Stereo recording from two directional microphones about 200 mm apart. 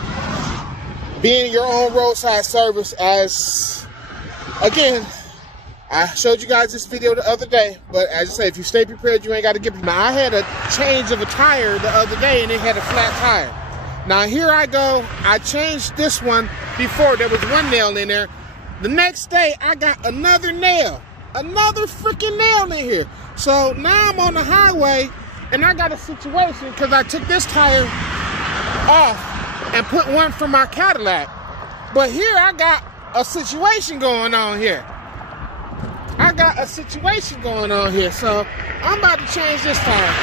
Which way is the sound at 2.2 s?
30° right (ahead or behind).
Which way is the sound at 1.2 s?
30° right (ahead or behind).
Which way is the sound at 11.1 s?
35° right (ahead or behind).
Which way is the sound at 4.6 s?
15° right (ahead or behind).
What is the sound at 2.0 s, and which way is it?
Speech, 10° right (ahead or behind).